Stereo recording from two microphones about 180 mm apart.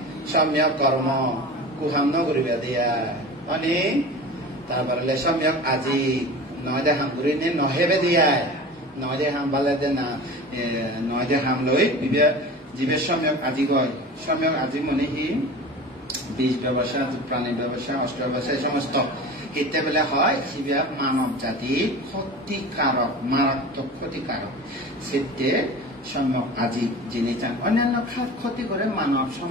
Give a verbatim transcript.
सम्यक कर्म कुहाम नगरिबा दिया अनि तारपरले सम्यक आजी नदे हामगुरि ने नहेबे दिया नदे हाम बाले देना नदे हाम लई बिबे जिबे सम्यक आजी गय सम्यक आजी मने हि बीज व्यवसाय प्राणी व्यवसाय अष्ट व्यवसाय समस्त हिते बेले হয় जिबे मानव जाति क्षतिकारक मारात्मक क्षतिकारक सेते सम्यक आजी जिनि अन्यान्य क्षति करे मानव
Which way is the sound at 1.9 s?
55° right (ahead or behind).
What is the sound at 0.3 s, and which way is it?
A man's voice, 60° right (ahead or behind).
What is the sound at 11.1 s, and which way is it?
A man's voice, 55° right (ahead or behind).